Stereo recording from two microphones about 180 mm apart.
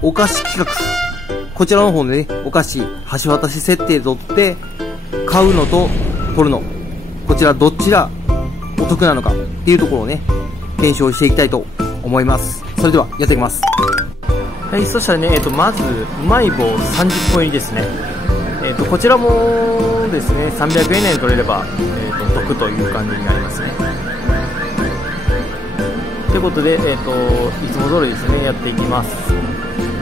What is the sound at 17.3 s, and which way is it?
Speech, 15° left (ahead or behind).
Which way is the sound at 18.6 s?
15° left (ahead or behind).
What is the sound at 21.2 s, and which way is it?
Speech, 15° left (ahead or behind).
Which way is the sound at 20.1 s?
15° left (ahead or behind).